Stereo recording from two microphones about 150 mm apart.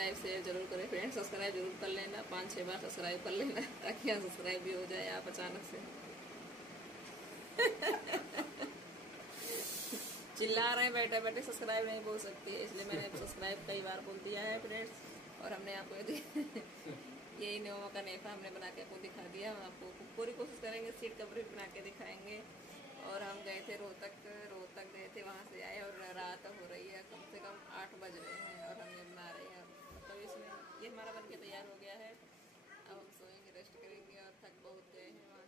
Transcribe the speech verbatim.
Share जरूर करें friends, subscribe जरूर कर लेना, पाँच छह बार सब्सक्राइब कर लेना ताकि सब्सक्राइब भी हो जाए आप अचानक से। चिल्ला रहे हैं बैठे बैठे, सब्सक्राइब नहीं बोल सकती है, इसलिए मैंने सब्सक्राइब कई बार बोल दिया है फ्रेंड्स। और हमने आपको यही नोवा का नेफा हमने बना के आपको दिखा दिया। हम आपको पूरी कोशिश करेंगे सीट कवर भी बना के दिखाएंगे। और हम गए थे रोहतक, रोहतक गए थे, वहाँ से आए और रात हो रही है, कम से कम आठ बज रहे हैं और हम ये बना रहे हैं। मतलब इसमें ये हमारा बन के तैयार हो गया है। अब हम सोएंगे, रेस्ट करेंगे और थक बहुत गए हैं वहाँ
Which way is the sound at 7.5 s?
15° right (ahead or behind).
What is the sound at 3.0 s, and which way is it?
Speech, centre (ahead or behind).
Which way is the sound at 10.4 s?
25° right (ahead or behind).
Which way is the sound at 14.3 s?
20° right (ahead or behind).